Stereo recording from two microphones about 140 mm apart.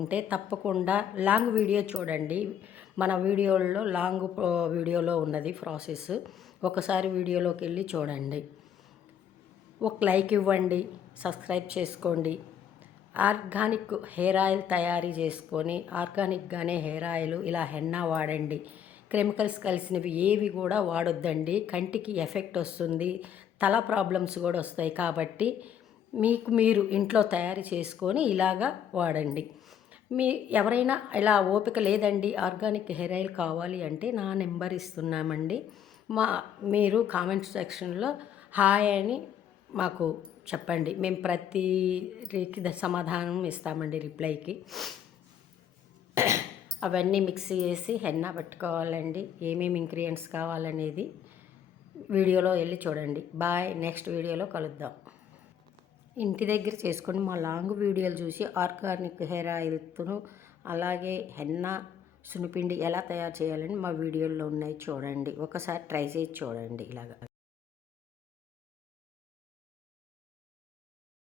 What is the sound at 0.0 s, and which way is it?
Speech, 10° right (ahead or behind).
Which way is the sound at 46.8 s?
5° right (ahead or behind).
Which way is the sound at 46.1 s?
20° right (ahead or behind).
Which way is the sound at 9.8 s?
10° right (ahead or behind).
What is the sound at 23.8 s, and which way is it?
A woman's voice, 10° right (ahead or behind).